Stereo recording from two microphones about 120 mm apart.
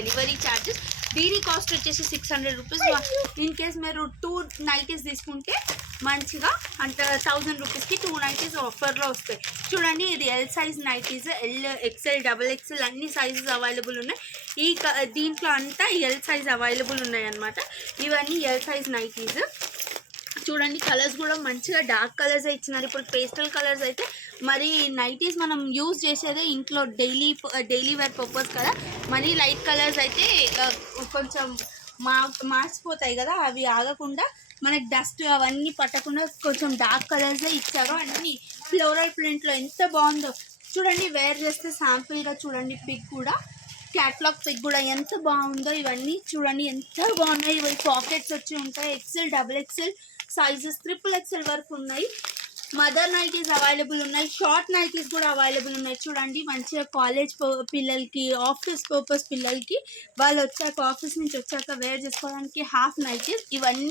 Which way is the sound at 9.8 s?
15° left (ahead or behind).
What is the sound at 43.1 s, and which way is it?
Speech, 35° left (ahead or behind).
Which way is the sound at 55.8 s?
30° left (ahead or behind).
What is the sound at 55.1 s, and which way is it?
Speech, 45° left (ahead or behind).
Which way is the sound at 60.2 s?
25° left (ahead or behind).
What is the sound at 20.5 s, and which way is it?
Speech, 45° left (ahead or behind).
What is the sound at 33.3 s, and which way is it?
A woman's voice, 35° left (ahead or behind).